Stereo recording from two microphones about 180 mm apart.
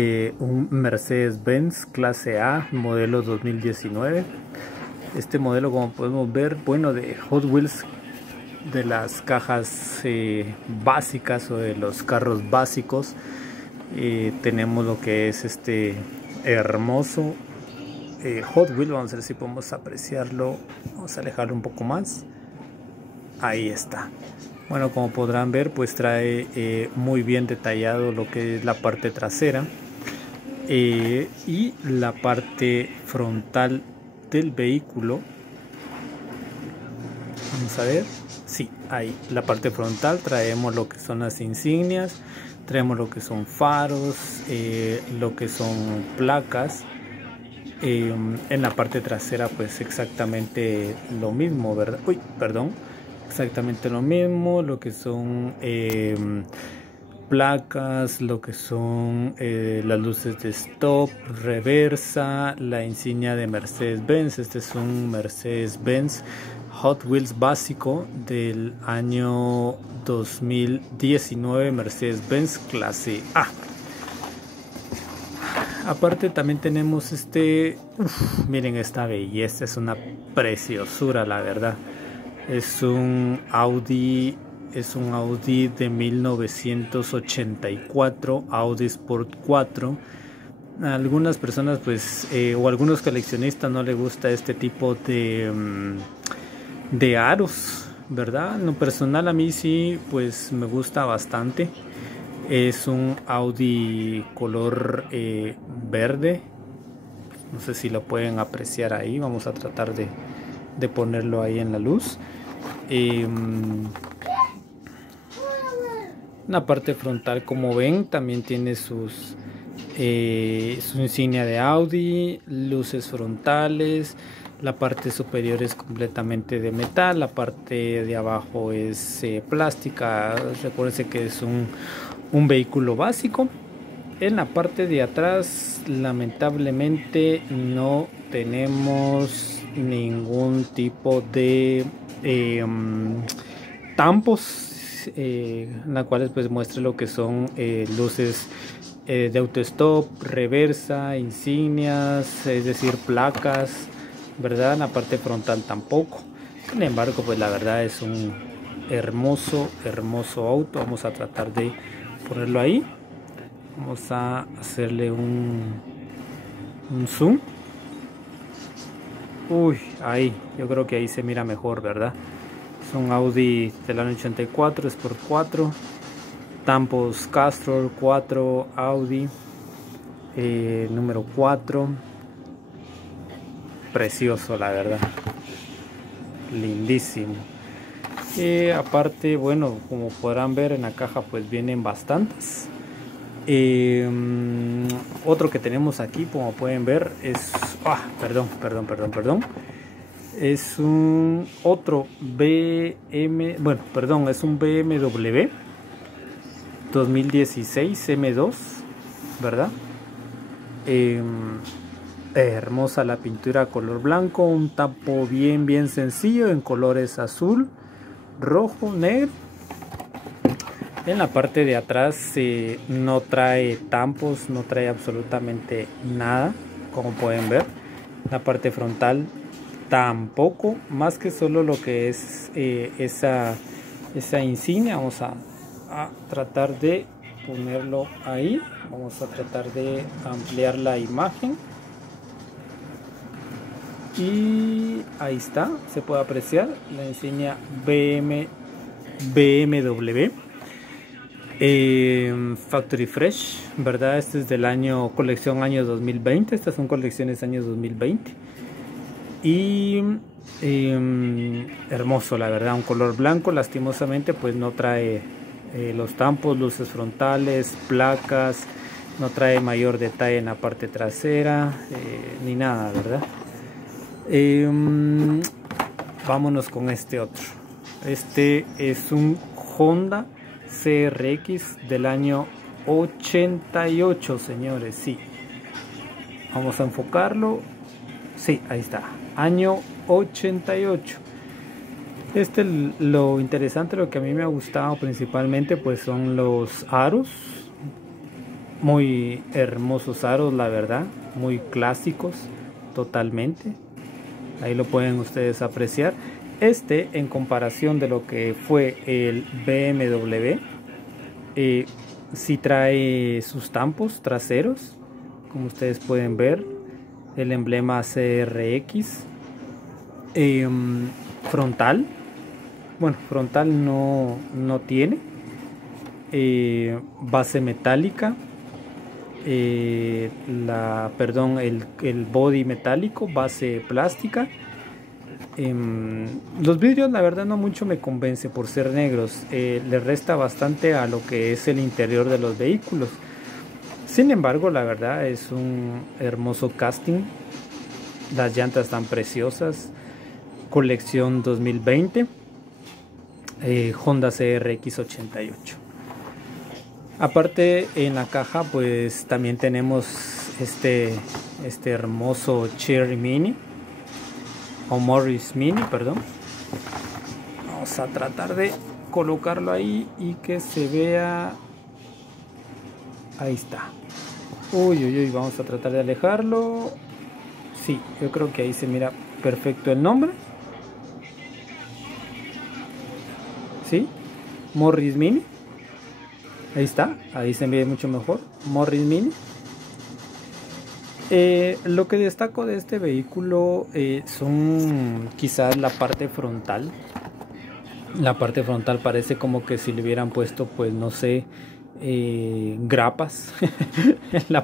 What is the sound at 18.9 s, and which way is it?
Speech, 15° right (ahead or behind).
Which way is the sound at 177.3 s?
5° left (ahead or behind).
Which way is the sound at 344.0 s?
5° left (ahead or behind).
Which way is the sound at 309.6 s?
5° left (ahead or behind).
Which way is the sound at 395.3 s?
25° left (ahead or behind).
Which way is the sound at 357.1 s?
5° left (ahead or behind).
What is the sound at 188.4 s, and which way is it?
Speech, centre (ahead or behind).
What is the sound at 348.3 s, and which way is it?
Speech, 5° left (ahead or behind).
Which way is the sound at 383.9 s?
10° left (ahead or behind).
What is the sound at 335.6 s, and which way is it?
Speech, centre (ahead or behind).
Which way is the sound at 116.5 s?
Centre (ahead or behind).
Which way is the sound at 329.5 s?
5° left (ahead or behind).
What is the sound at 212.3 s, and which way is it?
Speech, 5° right (ahead or behind).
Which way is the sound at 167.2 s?
5° left (ahead or behind).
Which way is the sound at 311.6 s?
5° left (ahead or behind).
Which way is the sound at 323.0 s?
10° left (ahead or behind).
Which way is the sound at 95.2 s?
5° left (ahead or behind).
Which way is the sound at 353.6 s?
5° left (ahead or behind).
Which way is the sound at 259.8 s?
Centre (ahead or behind).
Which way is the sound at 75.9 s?
Centre (ahead or behind).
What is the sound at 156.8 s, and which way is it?
Speech, centre (ahead or behind).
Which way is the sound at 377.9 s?
10° left (ahead or behind).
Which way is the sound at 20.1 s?
Centre (ahead or behind).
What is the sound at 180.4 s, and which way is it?
Speech, 5° right (ahead or behind).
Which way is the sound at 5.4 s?
Centre (ahead or behind).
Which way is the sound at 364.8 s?
Centre (ahead or behind).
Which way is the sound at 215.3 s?
5° right (ahead or behind).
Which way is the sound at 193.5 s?
5° left (ahead or behind).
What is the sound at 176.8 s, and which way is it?
Speech, 15° left (ahead or behind).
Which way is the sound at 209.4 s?
5° right (ahead or behind).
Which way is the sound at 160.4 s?
5° left (ahead or behind).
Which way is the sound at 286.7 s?
10° left (ahead or behind).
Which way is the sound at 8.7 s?
Centre (ahead or behind).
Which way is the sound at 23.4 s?
Centre (ahead or behind).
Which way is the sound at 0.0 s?
5° left (ahead or behind).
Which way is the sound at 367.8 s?
5° left (ahead or behind).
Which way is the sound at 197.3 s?
15° right (ahead or behind).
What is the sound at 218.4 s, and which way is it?
Speech, centre (ahead or behind).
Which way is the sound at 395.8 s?
10° left (ahead or behind).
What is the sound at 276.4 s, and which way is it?
Speech, 5° left (ahead or behind).